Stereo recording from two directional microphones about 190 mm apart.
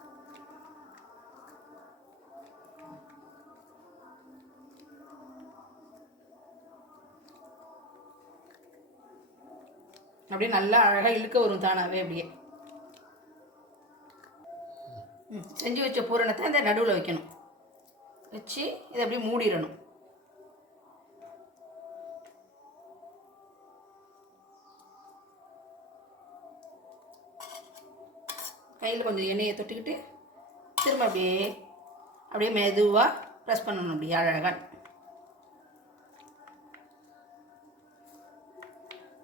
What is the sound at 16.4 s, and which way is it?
Speech, 35° right (ahead or behind).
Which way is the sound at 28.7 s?
45° right (ahead or behind).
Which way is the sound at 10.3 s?
45° right (ahead or behind).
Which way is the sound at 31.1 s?
40° right (ahead or behind).